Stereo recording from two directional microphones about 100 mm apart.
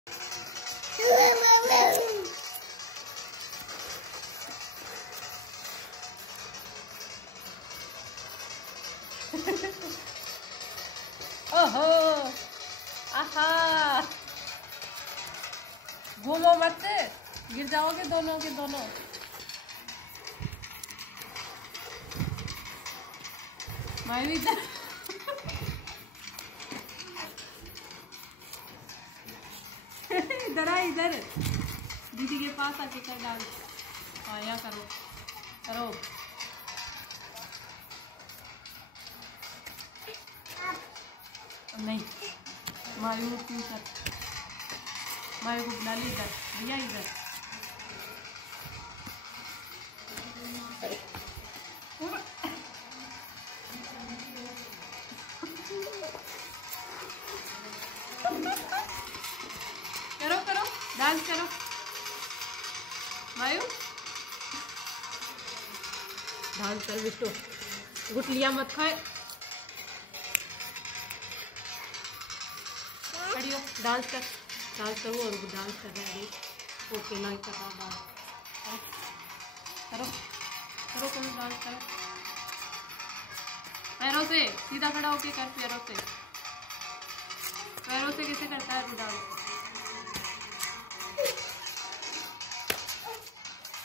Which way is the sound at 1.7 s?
90° right.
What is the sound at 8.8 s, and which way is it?
Music, 45° left (ahead or behind).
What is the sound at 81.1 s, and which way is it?
Speech, 15° left (ahead or behind).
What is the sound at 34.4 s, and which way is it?
Music, 40° left (ahead or behind).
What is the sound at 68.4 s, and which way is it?
Speech, 10° right (ahead or behind).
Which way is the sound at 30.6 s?
15° right (ahead or behind).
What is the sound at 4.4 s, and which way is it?
Music, 30° left (ahead or behind).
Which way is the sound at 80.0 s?
10° left (ahead or behind).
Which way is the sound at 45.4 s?
30° left (ahead or behind).